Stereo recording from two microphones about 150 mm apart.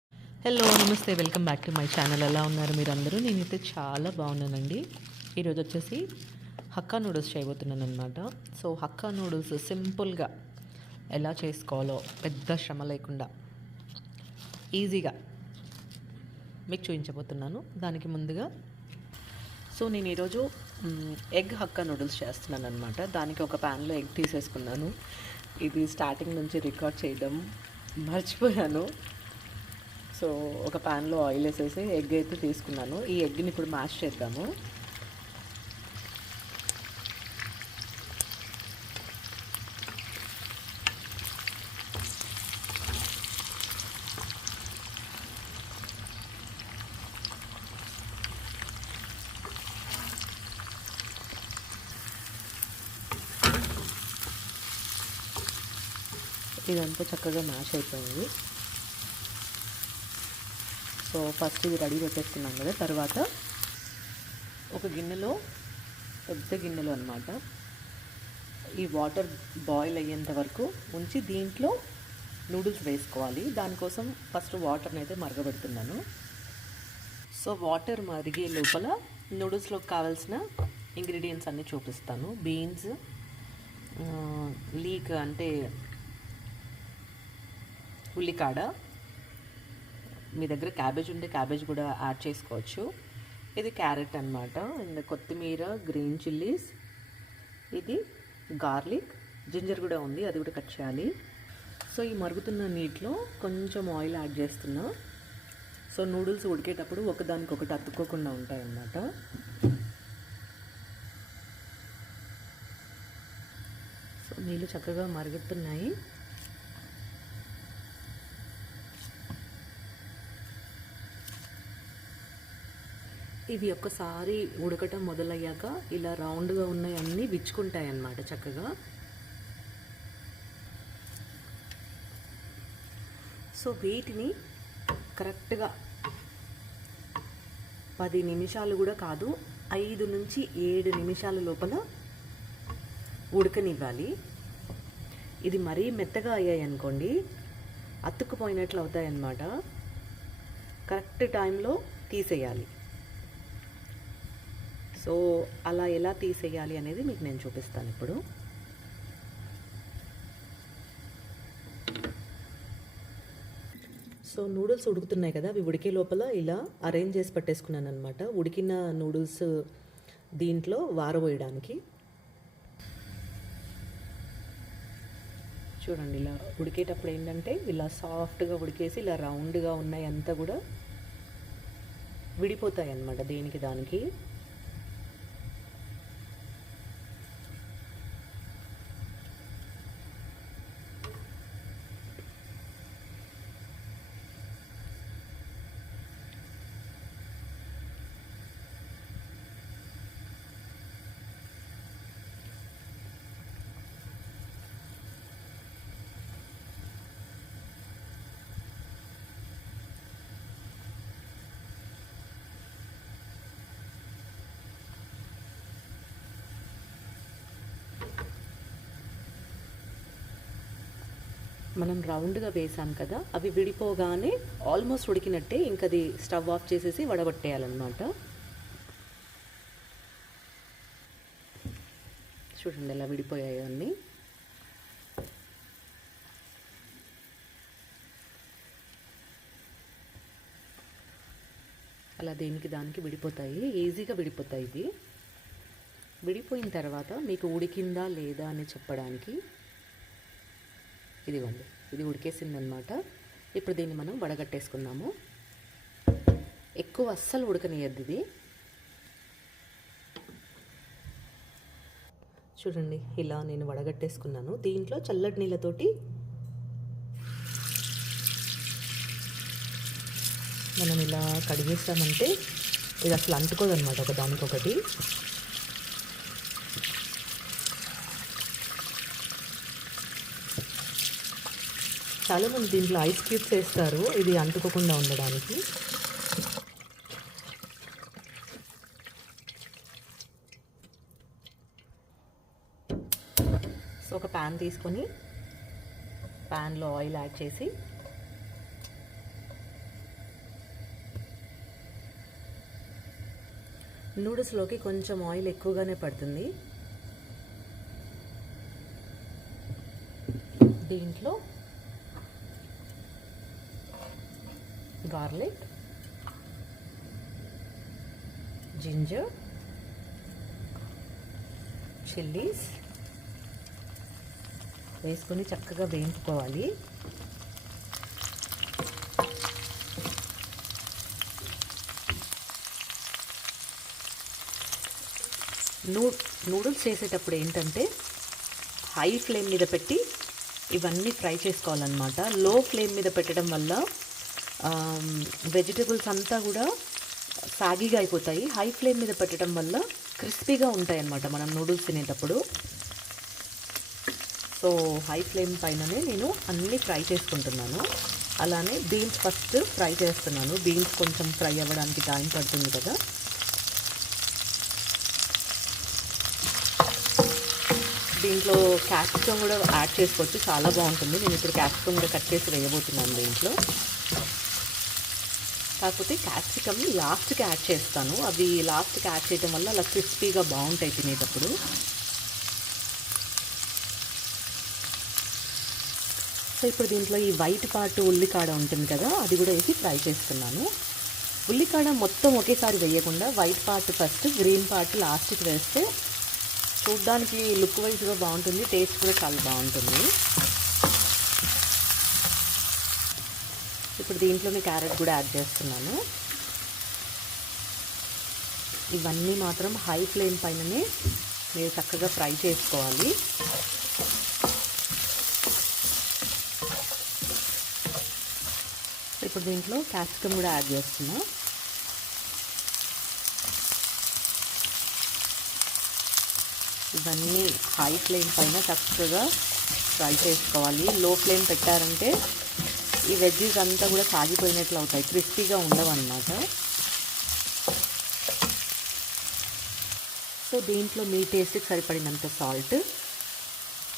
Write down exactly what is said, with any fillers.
Hello నమస్తే, welcome back to my channel. ఎలా ఉన్నారు మీరందరూ? నేనైతే చాలా బాగున్నానండి. ఈరోజు వచ్చేసి హక్కా నూడిల్స్ చేయబోతున్నాను అనమాట. సో హక్కా నూడిల్స్ సింపుల్గా ఎలా చేసుకోవాలో పెద్ద శ్రమ లేకుండా ఈజీగా మీకు చూపించబోతున్నాను. దానికి ముందుగా సో నేను ఈరోజు ఎగ్ హక్కా నూడిల్స్ చేస్తున్నాను అనమాట. దానికి ఒక ప్యాన్లో ఎగ్ తీసేసుకున్నాను. ఇది స్టార్టింగ్ నుంచి రికార్డ్ చేయడం మర్చిపోయాను. సో ఒక ప్యాన్లో ఆయిల్ వేసేసి ఎగ్ అయితే తీసుకున్నాను. ఈ ఎగ్ని ఇప్పుడు మ్యాష్ చేద్దాము. ఇదంతా చక్కగా మ్యాష్ అయిపోయింది. సో ఫస్ట్ ఇది రెడీ పెట్టేసుకున్నాం కదా. తర్వాత ఒక గిన్నెలో, పెద్ద గిన్నెలో అనమాట, ఈ వాటర్ బాయిల్ అయ్యేంత వరకు ఉంచి దీంట్లో నూడిల్స్ వేసుకోవాలి. దానికోసం ఫస్ట్ వాటర్ని అయితే మరగబెడుతున్నాను. సో వాటర్ మరిగే లోపల నూడిల్స్లోకి కావాల్సిన ఇంగ్రీడియంట్స్ అన్నీ చూపిస్తాను. బీన్స్, లీక్ అంటే ఉల్లికాడ, మీ దగ్గర క్యాబేజ్ ఉంటే క్యాబేజ్ కూడా యాడ్ చేసుకోవచ్చు. ఇది క్యారెట్ అనమాట. అండ్ కొత్తిమీర, గ్రీన్ చిల్లీస్, ఇది గార్లిక్, జింజర్ కూడా ఉంది, అది కూడా కట్ చేయాలి. సో ఈ మరుగుతున్న నీటిలో కొంచెం ఆయిల్ యాడ్ చేస్తున్నా. సో నూడిల్స్ ఉడికేటప్పుడు ఒకదానికొకటి అతుక్కోకుండా ఉంటాయి అన్నమాట. సో నీళ్ళు చక్కగా మరుగుతున్నాయి. ఇవి ఒక్కసారి ఉడకటం మొదలయ్యాక ఇలా రౌండ్గా ఉన్నాయి అన్నీ విచ్చుకుంటాయి అన్నమాట చక్కగా. సో వీటిని కరెక్ట్గా పది నిమిషాలు కూడా కాదు, ఐదు నుంచి ఏడు నిమిషాల లోపల ఉడకనివ్వాలి. ఇది మరీ మెత్తగా అయ్యాయి అనుకోండి, అతుక్కుపోయినట్లు అవుతాయి అన్నమాట. కరెక్ట్ టైంలో తీసేయాలి. సో అలా ఎలా తీసేయాలి అనేది మీకు నేను చూపిస్తాను ఇప్పుడు. సో నూడిల్స్ ఉడుకుతున్నాయి కదా, అవి ఉడికే లోపల ఇలా అరేంజ్ చేసి పెట్టేసుకున్నాను అనమాట. ఉడికిన నూడిల్స్ దీంట్లో వారబోయడానికి. చూడండి, ఇలా ఉడికేటప్పుడు ఏంటంటే ఇలా సాఫ్ట్గా ఉడికేసి ఇలా రౌండ్గా ఉన్నాయి అంతా కూడా విడిపోతాయి అన్నమాట దేనికి దానికి. మనం రౌండ్గా వేసాం కదా, అవి విడిపోగానే ఆల్మోస్ట్ ఉడికినట్టే. ఇంక అది స్టవ్ ఆఫ్ చేసేసి వడబట్టేయాలన్నమాట. చూడండి ఎలా విడిపోయాయి అన్నీ. అలా దేనికి దానికి విడిపోతాయి, ఈజీగా విడిపోతాయి. ఇవి విడిపోయిన తర్వాత మీకు ఉడికిందా లేదా అని చెప్పడానికి ఇదిగోండి, ఇది ఉడికేసిందనమాట. ఇప్పుడు దీన్ని మనం వడగట్టేసుకుందాము. ఎక్కువ అస్సలు ఉడకనియద్దు ఇది. చూడండి, ఇలా నేను వడగట్టేసుకున్నాను. దీంట్లో చల్లటి నీళ్ళతోటి మనం ఇలా కడిగేస్తామంటే ఇది అసలు అంటుకోదన్నమాట ఒక దానికొకటి. చాలామంది దీంట్లో ఐస్ క్యూబ్స్ వేస్తారు ఇది అంటుకోకుండా ఉండడానికి. సో ఒక ప్యాన్ తీసుకొని ప్యాన్లో ఆయిల్ యాడ్ చేసి నూడిల్స్లోకి కొంచెం ఆయిల్ ఎక్కువగానే పడుతుంది. దీంట్లో గార్లిక్, జింజర్, చిల్లీస్ వేసుకొని చక్కగా వేయించుకోవాలి. నూ నూడిల్స్ చేసేటప్పుడు ఏంటంటే హై ఫ్లేమ్ మీద పెట్టి ఇవన్నీ ఫ్రై చేసుకోవాలన్నమాట. లో ఫ్లేమ్ మీద పెట్టడం వల్ల వెజిటబుల్స్ అంతా కూడా సాగిగా అయిపోతాయి. హై ఫ్లేమ్ మీద పెట్టడం వల్ల క్రిస్పీగా ఉంటాయి అన్నమాట మనం నూడిల్స్ తినేటప్పుడు. సో హై ఫ్లేమ్ పైననే నేను అన్నీ ఫ్రై చేసుకుంటున్నాను. అలానే బీన్స్ ఫస్ట్ ఫ్రై చేస్తున్నాను. బీన్స్ కొంచెం ఫ్రై అవ్వడానికి టైం పడుతుంది కదా. దీంట్లో క్యాప్సికమ్ కూడా యాడ్ చేసుకోవచ్చు, చాలా బాగుంటుంది. నేను ఇప్పుడు క్యాప్సికమ్ కూడా కట్ చేసి వేయబోతున్నాను దీంట్లో. కాకపోతే క్యాప్సికమ్ లాస్ట్కి యాడ్ చేస్తాను. అవి లాస్ట్కి యాడ్ చేయడం వల్ల అలా క్రిస్పీగా బాగుంటాయి తినేటప్పుడు. సో ఇప్పుడు దీంట్లో ఈ వైట్ పార్ట్ ఉల్లికాడ ఉంటుంది కదా, అది కూడా వేసి ఫ్రై చేస్తున్నాను. ఉల్లికాడ మొత్తం ఒకేసారి వేయకుండా white part first, green part లాస్ట్కి వేస్తే చూడ్డానికి లుక్ వైజ్గా బాగుంటుంది, టేస్ట్ కూడా చాలా బాగుంటుంది. ఇప్పుడు దీంట్లోనే క్యారెట్ కూడా యాడ్ చేస్తున్నాను. ఇవన్నీ మాత్రం హై ఫ్లేమ్ పైననే మీరు చక్కగా ఫ్రై చేసుకోవాలి. ఇప్పుడు దీంట్లో క్యాప్సికమ్ కూడా యాడ్ చేస్తున్నా. ఇవన్నీ హై ఫ్లేమ్ పైన చక్కగా ఫ్రై చేసుకోవాలి. లో ఫ్లేమ్ పెట్టారంటే ఈ వెజ్జీస్ అంతా కూడా సాగిపోయినట్లు అవుతాయి, క్రిస్పీగా ఉండవన్నమాట. సో దీంట్లో మీ టేస్ట్కి సరిపడినంత సాల్ట్,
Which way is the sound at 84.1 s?
Centre (ahead or behind).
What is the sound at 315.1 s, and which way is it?
Speech, 20° right (ahead or behind).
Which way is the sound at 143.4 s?
15° right (ahead or behind).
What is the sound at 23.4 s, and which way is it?
Speech, 5° right (ahead or behind).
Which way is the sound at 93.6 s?
Centre (ahead or behind).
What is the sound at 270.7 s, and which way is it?
Speech, 5° right (ahead or behind).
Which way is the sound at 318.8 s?
20° right (ahead or behind).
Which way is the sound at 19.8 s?
Centre (ahead or behind).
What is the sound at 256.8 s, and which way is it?
Owl, 5° right (ahead or behind).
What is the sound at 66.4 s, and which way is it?
Speech, 5° right (ahead or behind).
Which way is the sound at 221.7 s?
5° right (ahead or behind).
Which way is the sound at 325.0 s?
25° right (ahead or behind).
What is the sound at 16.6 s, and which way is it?
Speech, 5° left (ahead or behind).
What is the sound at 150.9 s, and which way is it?
Speech, 5° right (ahead or behind).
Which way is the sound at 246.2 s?
5° right (ahead or behind).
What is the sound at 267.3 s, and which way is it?
Sink, centre (ahead or behind).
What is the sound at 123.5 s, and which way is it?
Speech, 10° right (ahead or behind).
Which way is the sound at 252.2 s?
Centre (ahead or behind).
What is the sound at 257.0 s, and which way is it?
Speech, 5° right (ahead or behind).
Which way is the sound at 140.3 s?
15° right (ahead or behind).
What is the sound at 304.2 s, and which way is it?
Speech, 15° right (ahead or behind).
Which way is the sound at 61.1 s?
Centre (ahead or behind).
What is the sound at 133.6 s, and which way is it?
Speech, 15° right (ahead or behind).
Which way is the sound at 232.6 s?
5° right (ahead or behind).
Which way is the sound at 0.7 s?
Centre (ahead or behind).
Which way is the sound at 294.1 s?
5° right (ahead or behind).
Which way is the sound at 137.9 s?
15° right (ahead or behind).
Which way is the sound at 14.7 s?
5° left (ahead or behind).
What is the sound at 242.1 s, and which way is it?
Speech, centre (ahead or behind).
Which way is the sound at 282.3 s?
5° left (ahead or behind).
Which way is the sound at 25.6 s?
Centre (ahead or behind).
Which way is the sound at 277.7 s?
Centre (ahead or behind).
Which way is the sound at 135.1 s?
20° right (ahead or behind).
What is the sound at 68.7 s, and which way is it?
Speech, 5° right (ahead or behind).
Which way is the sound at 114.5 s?
Centre (ahead or behind).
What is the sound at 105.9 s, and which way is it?
Speech, 10° right (ahead or behind).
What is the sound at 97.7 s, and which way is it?
A woman's voice, 5° right (ahead or behind).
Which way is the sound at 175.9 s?
5° right (ahead or behind).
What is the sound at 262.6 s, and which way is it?
Speech, centre (ahead or behind).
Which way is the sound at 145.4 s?
5° right (ahead or behind).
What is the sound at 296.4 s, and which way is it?
A woman's voice, 5° right (ahead or behind).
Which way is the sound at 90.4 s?
5° left (ahead or behind).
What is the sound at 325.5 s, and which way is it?
Speech, 10° right (ahead or behind).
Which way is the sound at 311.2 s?
30° right (ahead or behind).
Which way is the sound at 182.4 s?
5° right (ahead or behind).